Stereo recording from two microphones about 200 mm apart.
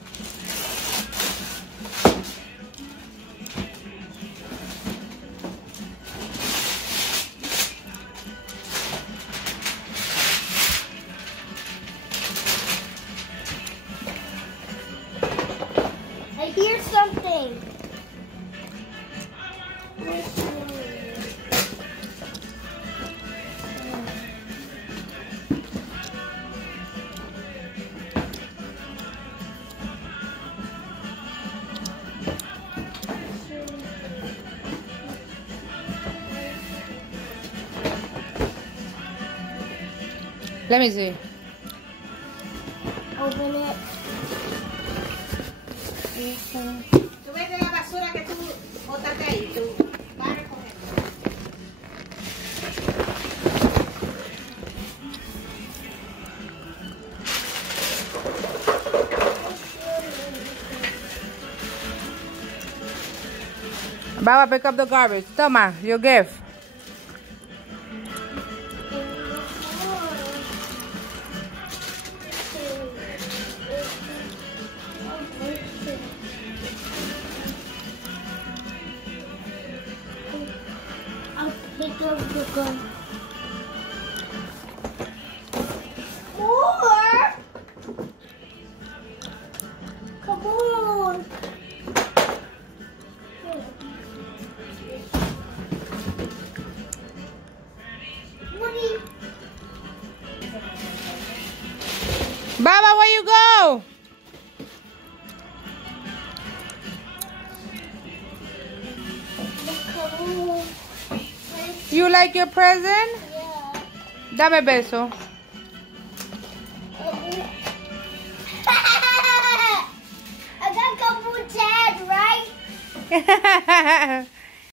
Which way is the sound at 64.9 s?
25° right (ahead or behind).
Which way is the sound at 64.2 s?
15° right (ahead or behind).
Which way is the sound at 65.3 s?
10° right (ahead or behind).